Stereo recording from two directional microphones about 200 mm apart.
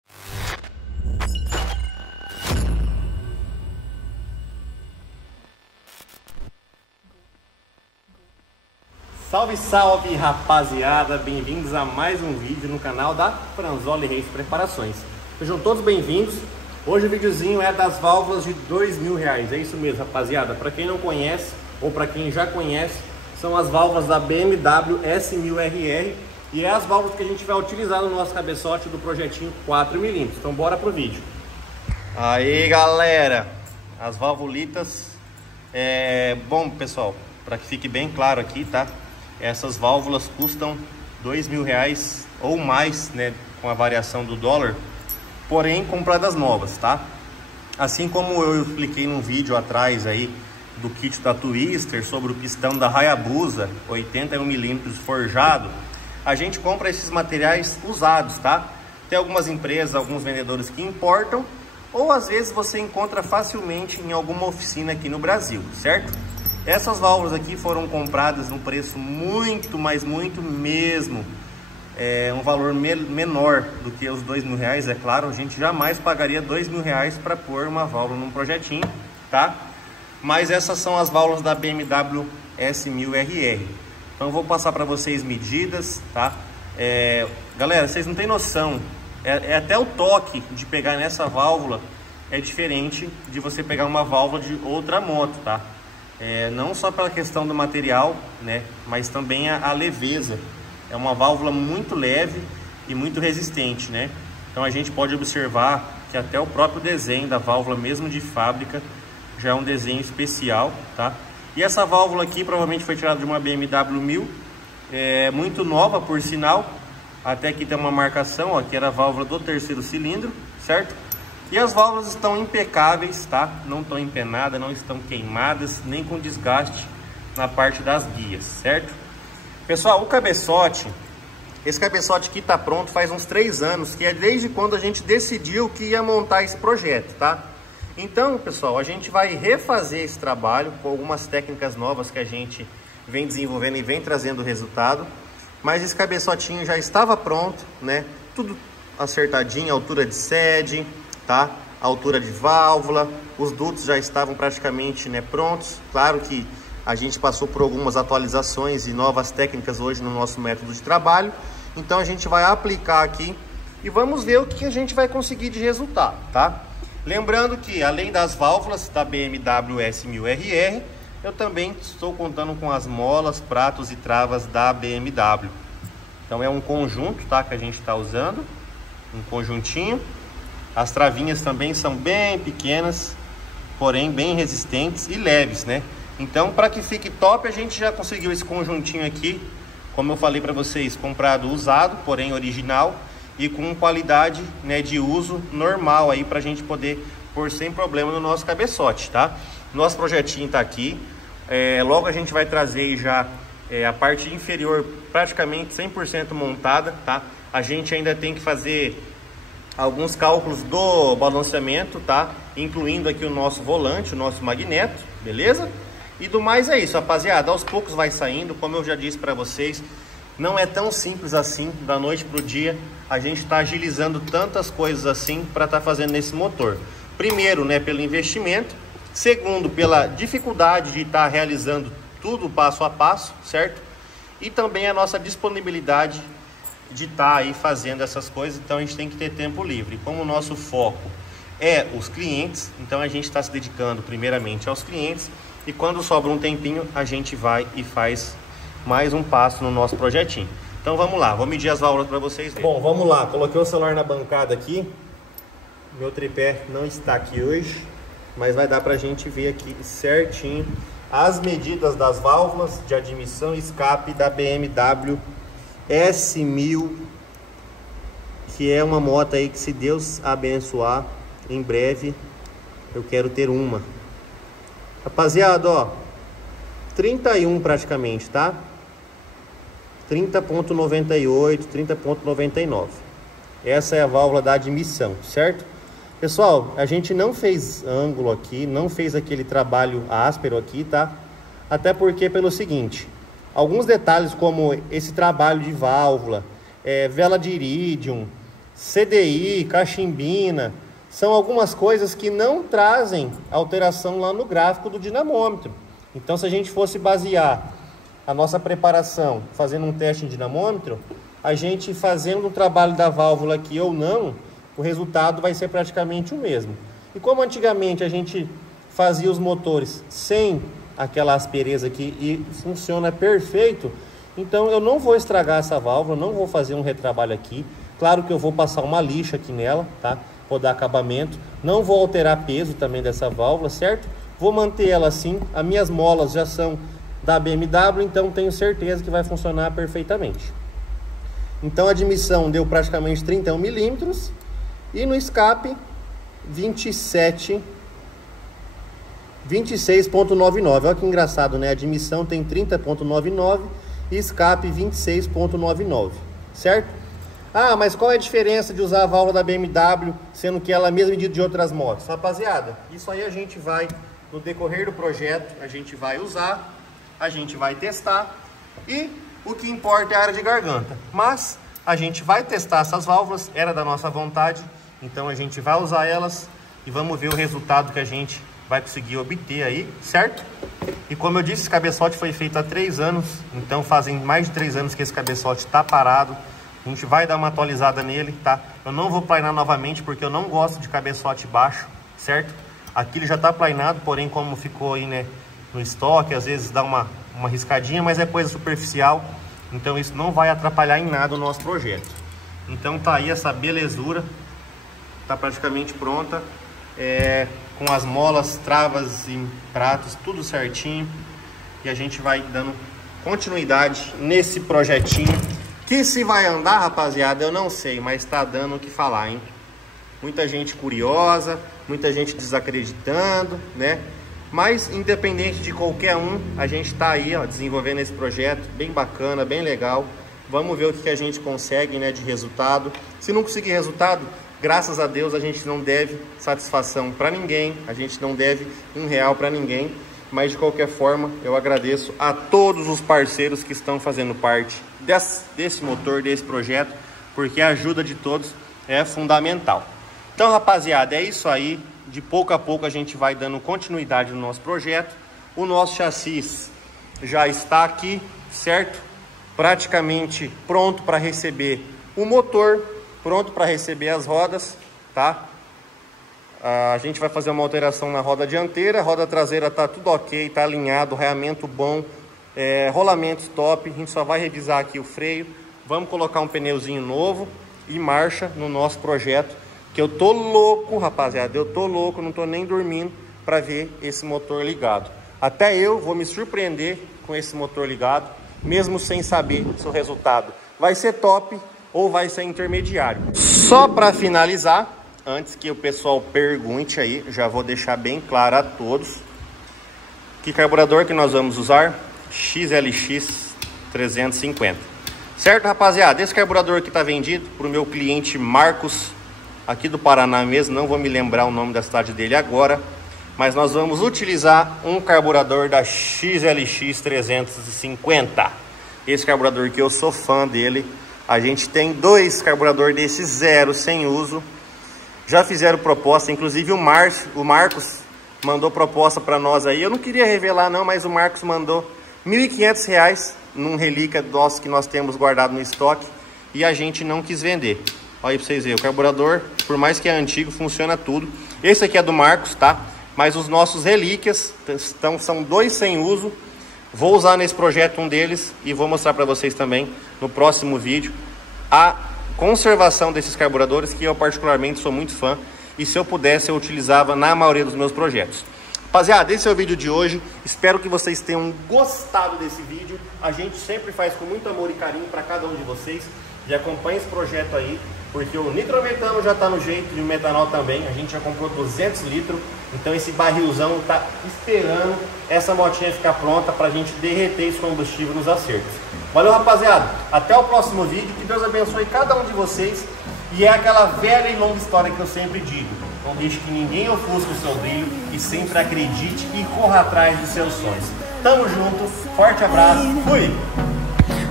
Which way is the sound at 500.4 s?
10° right (ahead or behind).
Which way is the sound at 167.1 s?
10° right (ahead or behind).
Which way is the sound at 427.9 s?
10° right (ahead or behind).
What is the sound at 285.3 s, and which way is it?
A man's voice, centre (ahead or behind).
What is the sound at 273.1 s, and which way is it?
A man's voice, centre (ahead or behind).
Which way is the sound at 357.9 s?
Centre (ahead or behind).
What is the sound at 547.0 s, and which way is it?
A man's voice, 5° right (ahead or behind).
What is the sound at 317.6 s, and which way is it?
A man's voice, centre (ahead or behind).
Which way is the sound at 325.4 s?
Centre (ahead or behind).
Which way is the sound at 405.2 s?
15° right (ahead or behind).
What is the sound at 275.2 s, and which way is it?
A man's voice, centre (ahead or behind).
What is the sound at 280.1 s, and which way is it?
A man's voice, centre (ahead or behind).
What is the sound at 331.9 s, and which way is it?
Speech, 30° right (ahead or behind).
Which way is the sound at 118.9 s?
10° right (ahead or behind).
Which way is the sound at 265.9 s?
Centre (ahead or behind).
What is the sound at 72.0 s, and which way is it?
A man's voice, 15° right (ahead or behind).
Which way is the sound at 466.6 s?
10° right (ahead or behind).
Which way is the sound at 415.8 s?
15° right (ahead or behind).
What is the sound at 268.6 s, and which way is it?
A man's voice, centre (ahead or behind).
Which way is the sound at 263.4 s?
Centre (ahead or behind).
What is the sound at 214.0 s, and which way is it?
A man's voice, 10° right (ahead or behind).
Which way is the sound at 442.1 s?
5° right (ahead or behind).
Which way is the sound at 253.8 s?
50° right (ahead or behind).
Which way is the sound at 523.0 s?
15° right (ahead or behind).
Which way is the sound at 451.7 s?
5° right (ahead or behind).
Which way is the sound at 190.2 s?
5° left (ahead or behind).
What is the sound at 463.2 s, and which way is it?
A man's voice, 15° right (ahead or behind).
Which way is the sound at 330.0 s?
30° right (ahead or behind).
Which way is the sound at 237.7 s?
Centre (ahead or behind).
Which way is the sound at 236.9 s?
15° right (ahead or behind).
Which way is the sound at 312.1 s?
Centre (ahead or behind).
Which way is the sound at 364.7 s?
5° right (ahead or behind).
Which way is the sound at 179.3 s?
5° right (ahead or behind).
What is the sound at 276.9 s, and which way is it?
A man's voice, centre (ahead or behind).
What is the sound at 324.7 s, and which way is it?
Speech, 30° right (ahead or behind).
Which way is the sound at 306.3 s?
Centre (ahead or behind).